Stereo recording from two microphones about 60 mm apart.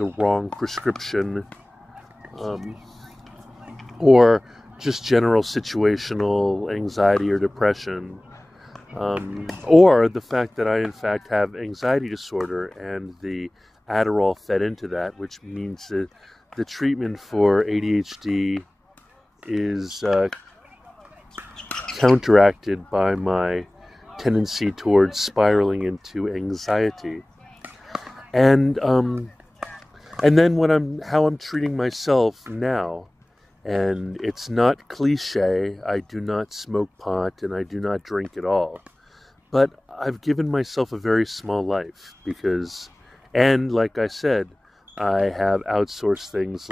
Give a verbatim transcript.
the wrong prescription, um, or just general situational anxiety or depression, um, or the fact that I in fact have anxiety disorder and the Adderall fed into that, which means that the treatment for A D H D is uh, counteracted by my tendency towards spiraling into anxiety. And um, and then when I'm how I'm treating myself now, and it's not cliche, I do not smoke pot and I do not drink at all, but I've given myself a very small life because, and like I said, I have outsourced things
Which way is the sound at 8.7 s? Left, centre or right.
Centre.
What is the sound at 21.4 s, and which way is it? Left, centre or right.
Speech, right.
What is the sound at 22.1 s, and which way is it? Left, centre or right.
Speech, centre.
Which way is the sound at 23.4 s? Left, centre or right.
Centre.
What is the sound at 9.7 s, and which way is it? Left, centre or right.
Speech, centre.